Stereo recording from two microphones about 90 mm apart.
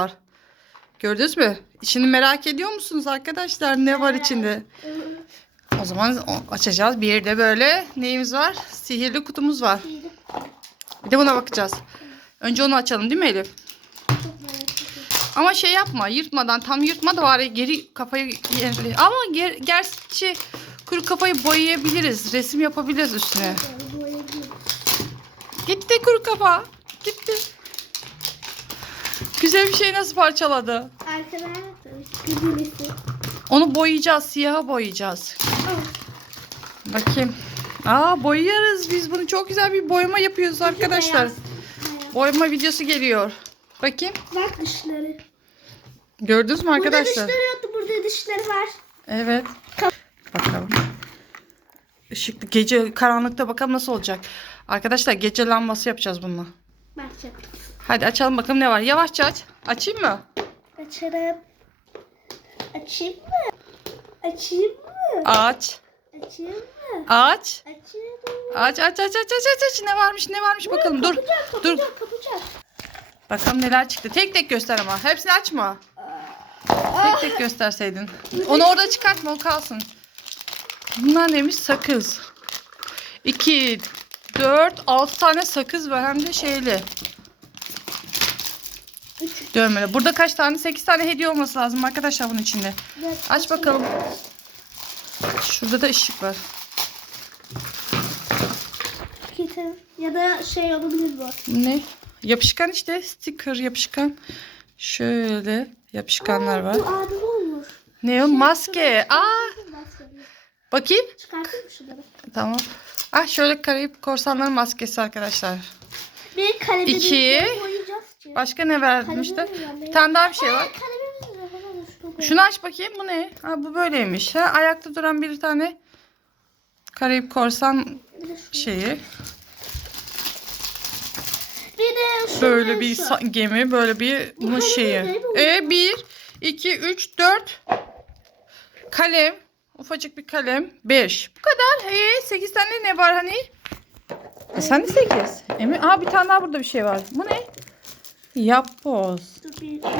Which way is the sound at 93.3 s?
50° right (ahead or behind).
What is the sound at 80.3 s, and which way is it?
Crumpling, 75° left (ahead or behind).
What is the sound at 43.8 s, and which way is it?
Speech, 25° left (ahead or behind).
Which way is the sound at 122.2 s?
15° left (ahead or behind).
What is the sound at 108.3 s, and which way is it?
Speech, 35° left (ahead or behind).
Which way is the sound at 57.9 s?
10° left (ahead or behind).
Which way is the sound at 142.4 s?
40° left (ahead or behind).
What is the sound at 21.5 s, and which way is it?
Speech, 5° right (ahead or behind).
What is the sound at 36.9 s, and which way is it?
Speech, 10° left (ahead or behind).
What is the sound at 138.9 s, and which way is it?
Speech, 35° right (ahead or behind).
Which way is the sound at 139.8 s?
5° right (ahead or behind).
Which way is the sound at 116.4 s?
10° left (ahead or behind).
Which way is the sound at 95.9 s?
20° right (ahead or behind).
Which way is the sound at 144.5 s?
Centre (ahead or behind).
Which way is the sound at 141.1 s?
20° left (ahead or behind).